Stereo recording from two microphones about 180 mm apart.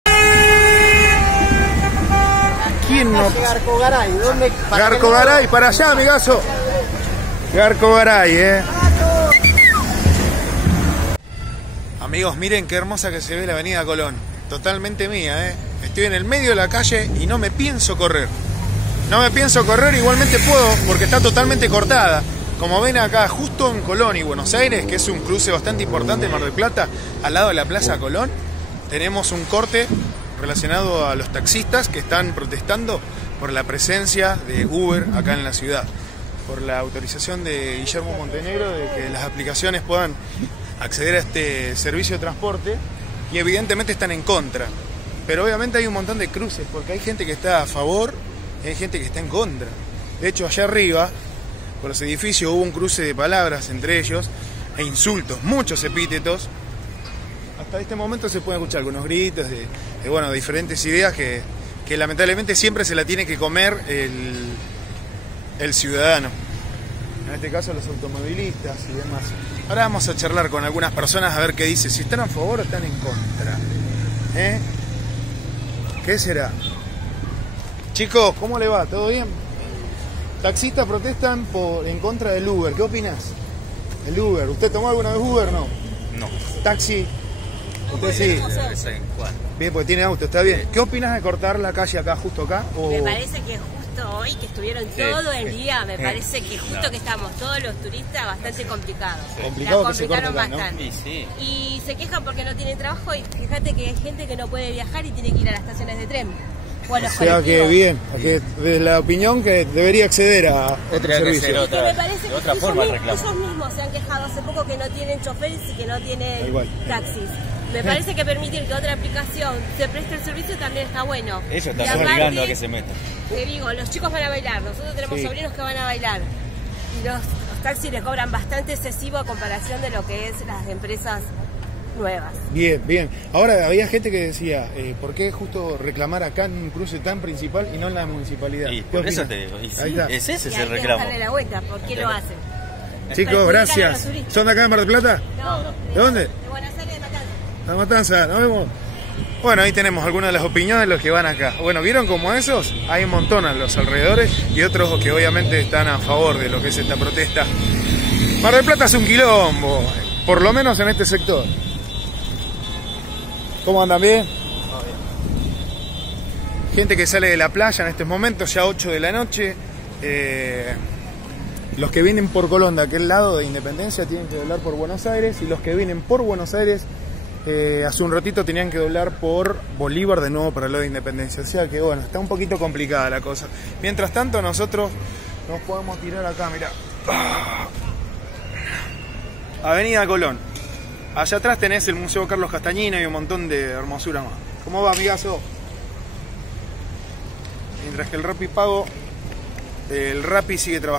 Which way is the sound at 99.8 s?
15° left (ahead or behind).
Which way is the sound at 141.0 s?
15° right (ahead or behind).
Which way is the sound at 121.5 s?
45° left (ahead or behind).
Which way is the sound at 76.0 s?
20° left (ahead or behind).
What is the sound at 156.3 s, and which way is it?
Speech, centre (ahead or behind).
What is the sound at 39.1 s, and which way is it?
Speech, centre (ahead or behind).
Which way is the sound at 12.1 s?
5° right (ahead or behind).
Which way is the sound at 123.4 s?
Centre (ahead or behind).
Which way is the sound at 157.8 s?
70° left (ahead or behind).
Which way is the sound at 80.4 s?
25° right (ahead or behind).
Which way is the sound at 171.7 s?
50° left (ahead or behind).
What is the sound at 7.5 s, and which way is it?
Speech, 5° right (ahead or behind).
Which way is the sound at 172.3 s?
30° left (ahead or behind).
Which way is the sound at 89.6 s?
20° right (ahead or behind).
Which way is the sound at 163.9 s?
15° right (ahead or behind).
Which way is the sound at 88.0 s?
20° right (ahead or behind).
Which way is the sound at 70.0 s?
Centre (ahead or behind).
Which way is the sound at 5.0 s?
15° left (ahead or behind).